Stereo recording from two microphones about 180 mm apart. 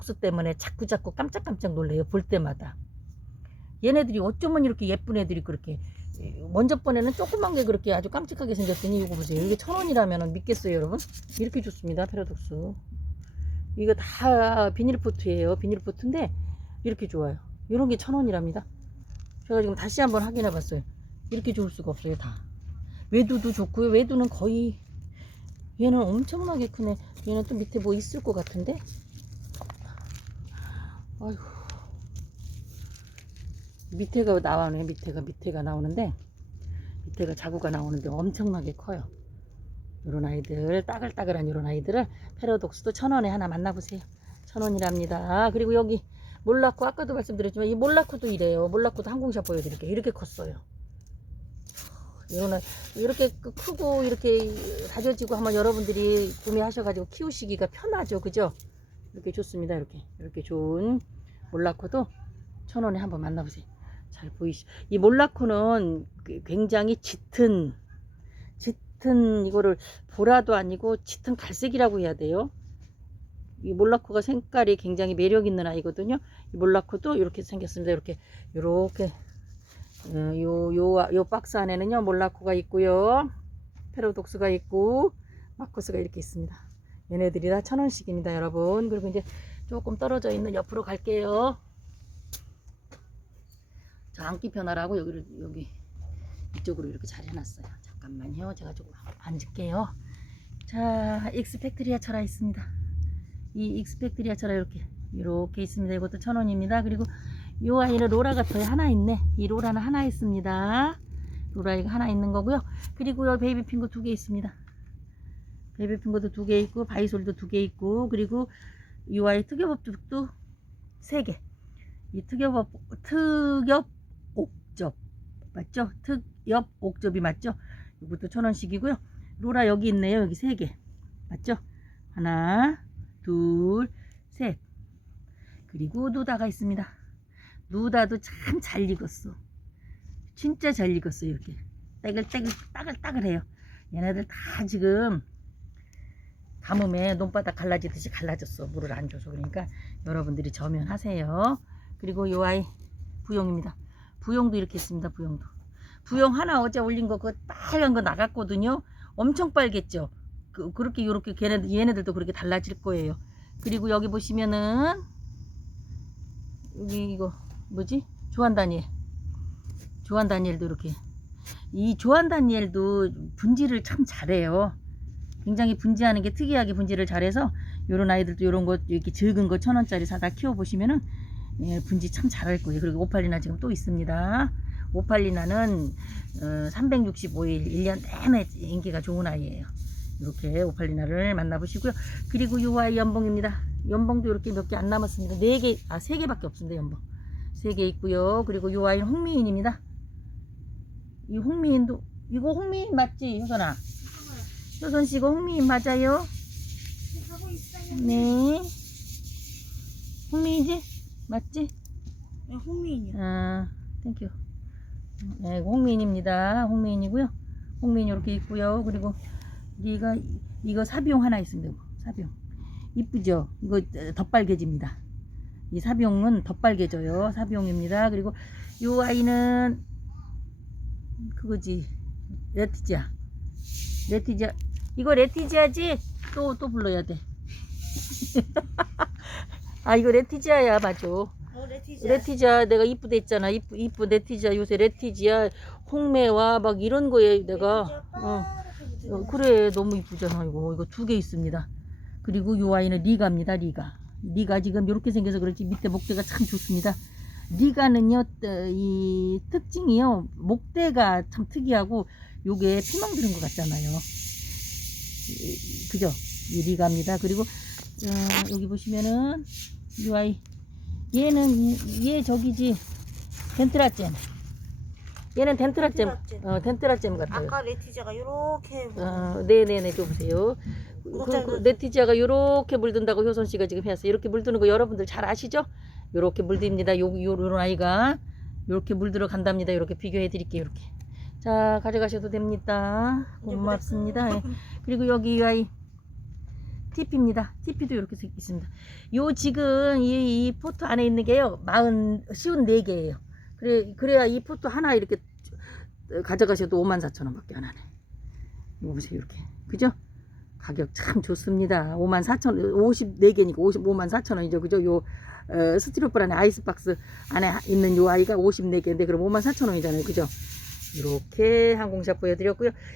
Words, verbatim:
짝꿍수 때문에 자꾸 자꾸 깜짝깜짝 놀래요. 볼 때마다. 얘네들이 어쩌면 이렇게 예쁜 애들이 그렇게 먼저 번에는 조그만 게 그렇게 아주 깜찍하게 생겼더니 이거 보세요. 이게 천 원이라면 믿겠어요 여러분? 이렇게 좋습니다. 패러독스. 이거 다 비닐포트예요. 비닐포트인데 이렇게 좋아요. 이런 게 천 원이랍니다. 제가 지금 다시 한번 확인해 봤어요. 이렇게 좋을 수가 없어요. 다. 외두도 좋고요. 외두는 거의 얘는 엄청나게 크네. 얘는 또 밑에 뭐 있을 것 같은데. 아이고. 밑에가 나와네. 밑에가 밑에가 나오는데 밑에가 자구가 나오는데 엄청나게 커요. 이런 아이들 따글따글한 이런 아이들을 패러독스도 천 원에 하나 만나보세요. 천 원이랍니다. 그리고 여기 몰라코 아까도 말씀드렸지만 이 몰라코도 이래요. 몰라코도 항공샷 보여드릴게요. 이렇게 컸어요. 이런 이렇게 크고 이렇게 다져지고 하면 여러분들이 구매하셔가지고 키우시기가 편하죠, 그죠? 이렇게 좋습니다. 이렇게 이렇게 좋은 몰라코도 천 원에 한번 만나보세요. 잘 보이시. 이 몰라코는 굉장히 짙은 짙은 이거를 보라도 아니고 짙은 갈색이라고 해야 돼요. 이 몰라코가 색깔이 굉장히 매력 있는 아이거든요. 이 몰라코도 이렇게 생겼습니다. 이렇게 이렇게 요 요 요 박스 안에는요 몰라코가 있고요, 패러독스가 있고 마커스가 이렇게 있습니다. 얘네들이 다 천 원씩입니다, 여러분. 그리고 이제 조금 떨어져 있는 옆으로 갈게요. 자, 앉기 편하라고 여기를 여기 이쪽으로 이렇게 잘 해놨어요. 잠깐만요, 제가 조금 앉을게요. 자, 익스펙트리아 철화 있습니다. 이 익스펙트리아 철화 이렇게 이렇게 있습니다. 이것도 천 원입니다. 그리고 요 아이는 로라가 더 하나 있네. 이 로라는 하나 있습니다. 로라이가 하나 있는 거고요. 그리고 여기 베이비 핑거 두 개 있습니다. 베이비 핑거도 두 개 있고 바이솔도 두 개 있고, 그리고 이 아이 특엽옥접도 세 개. 이 특엽 특엽 옥접 맞죠? 특엽 옥접이 맞죠? 이것도 천 원씩이고요. 로라 여기 있네요. 여기 세 개 맞죠? 하나, 둘, 셋. 그리고 누다가 있습니다. 누다도 참 잘 익었어. 진짜 잘 익었어. 이렇게 따글따글 따글따글해요. 얘네들 다 지금 가뭄에 논바닥 갈라지듯이 갈라졌어. 물을 안 줘서. 그러니까 여러분들이 저면하세요. 그리고 요 아이 부용입니다. 부용도 이렇게 있습니다. 부용도 부용 하나 어제 올린 거 그거 빨간 거 나갔거든요. 엄청 빨겠죠. 그, 그렇게 요렇게 얘네들, 얘네들도 그렇게 달라질 거예요. 그리고 여기 보시면은 여기 이거 뭐지? 조한 다니엘. 조한 다니엘도 이렇게 이 조한다니엘도 분지를 참 잘해요. 굉장히 분지하는 게 특이하게 분지를 잘해서 요런 아이들도 요런 거 이렇게 적은 거 천 원짜리 사다 키워보시면은 예, 분지 참 잘할 거예요. 그리고 오팔리나 지금 또 있습니다. 오팔리나는 어, 삼백육십오 일 일 년 내내 인기가 좋은 아이예요. 이렇게 오팔리나를 만나보시고요. 그리고 요 아이 연봉입니다. 연봉도 이렇게 몇 개 안 남았습니다. 네 개, 아, 세 개밖에 없습니다. 연봉. 세 개 있고요. 그리고 요 아이는 홍미인입니다. 이 홍미인도, 이거 홍미인 맞지, 효선아? 효선 씨, 이거 홍미인 맞아요? 네. 홍미인이지? 맞지? 네, 홍미인이요. 아, 땡큐. 네, 홍미인입니다. 홍미인이고요. 홍미인 이렇게 있고요. 그리고 이거 이거 사비용 하나 있습니다. 사비용 이쁘죠? 이거 덧빨개집니다. 이 사비용은 덧빨개져요. 사비용입니다. 그리고 요 아이는 그거지, 레티지아. 레티지아. 이거 레티지아지? 또 또 불러야 돼. 아, 이거 레티지아야, 맞아. 어, 레티지아. 레티지아 내가 이쁘다 했잖아. 이쁘 이쁘 레티지아. 요새 레티지아 홍매와 막 이런 거에 내가 어. 어, 그래, 너무 이쁘잖아. 이거 이거 두 개 있습니다. 그리고 요 아이는 리가입니다. 리가. 리가 지금 이렇게 생겨서 그렇지 밑에 목대가 참 좋습니다. 리가는요, 이 특징이요, 목대가 참 특이하고 요게 피멍 들은 것 같잖아요. 그죠? 이 리가입니다. 그리고 어, 여기 보시면은 요 아이, 얘는 얘 저기지, 덴트라잼. 얘는 덴트라잼, 어, 덴트라잼 같아요. 아까 레티지아가 요렇게. 어, 네네네, 줘보세요. 그, 그, 레티지아가 요렇게 물든다고 효선 씨가 지금 해왔어요. 이렇게 물드는 거 여러분들 잘 아시죠? 요렇게 물듭니다. 요, 요, 요런 아이가 요렇게 물들어 간답니다. 요렇게 비교해 드릴게요. 이렇게. 자, 가져가셔도 됩니다. 고맙습니다. 예. 그리고 여기 이 아이, 티피입니다. 티피도 이렇게 있습니다. 요 지금 이, 이 포트 안에 있는 게요, 사십사 개예요. 그래, 그래야 이 포트 하나 이렇게 가져가셔도 오만 사천 원 밖에 안 하네. 이거 보세요, 이렇게. 그죠? 가격 참 좋습니다. 오만 사천 원, 오십사 개니까 오십오만 사천 원이죠. 그죠? 요, 어, 스티로폴 안에 아이스박스 안에 있는 요 아이가 오십사 개인데, 그럼 오만 사천 원이잖아요. 그죠? 이렇게 항공샷 보여드렸고요.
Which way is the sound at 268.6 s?
35° left (ahead or behind).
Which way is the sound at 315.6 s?
25° left (ahead or behind).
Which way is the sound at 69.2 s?
15° right (ahead or behind).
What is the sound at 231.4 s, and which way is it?
Speech, 20° left (ahead or behind).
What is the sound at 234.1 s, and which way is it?
Speech, 10° left (ahead or behind).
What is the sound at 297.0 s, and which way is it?
Speech, 15° left (ahead or behind).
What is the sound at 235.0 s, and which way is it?
Speech, 10° right (ahead or behind).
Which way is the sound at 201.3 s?
20° left (ahead or behind).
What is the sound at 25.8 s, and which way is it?
Speech, 35° right (ahead or behind).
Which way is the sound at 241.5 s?
45° left (ahead or behind).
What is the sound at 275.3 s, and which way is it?
Speech, 10° left (ahead or behind).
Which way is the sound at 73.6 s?
Centre (ahead or behind).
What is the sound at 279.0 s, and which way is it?
Speech, 10° left (ahead or behind).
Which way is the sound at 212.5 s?
35° left (ahead or behind).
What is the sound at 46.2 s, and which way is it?
Speech, 20° right (ahead or behind).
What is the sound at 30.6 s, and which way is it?
Biting, 25° right (ahead or behind).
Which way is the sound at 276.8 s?
15° left (ahead or behind).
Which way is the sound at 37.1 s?
10° right (ahead or behind).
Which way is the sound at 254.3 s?
15° left (ahead or behind).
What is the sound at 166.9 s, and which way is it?
A woman's voice, centre (ahead or behind).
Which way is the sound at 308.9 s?
20° left (ahead or behind).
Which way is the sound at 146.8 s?
20° left (ahead or behind).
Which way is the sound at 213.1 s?
5° left (ahead or behind).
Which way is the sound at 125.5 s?
5° left (ahead or behind).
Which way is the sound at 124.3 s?
5° left (ahead or behind).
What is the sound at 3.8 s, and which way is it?
Speech, 10° right (ahead or behind).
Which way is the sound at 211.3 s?
5° left (ahead or behind).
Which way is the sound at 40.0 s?
10° right (ahead or behind).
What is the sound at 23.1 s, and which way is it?
Speech, 20° right (ahead or behind).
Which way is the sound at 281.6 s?
Centre (ahead or behind).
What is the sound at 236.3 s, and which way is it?
Speech, 15° left (ahead or behind).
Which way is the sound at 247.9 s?
30° left (ahead or behind).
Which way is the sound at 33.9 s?
25° right (ahead or behind).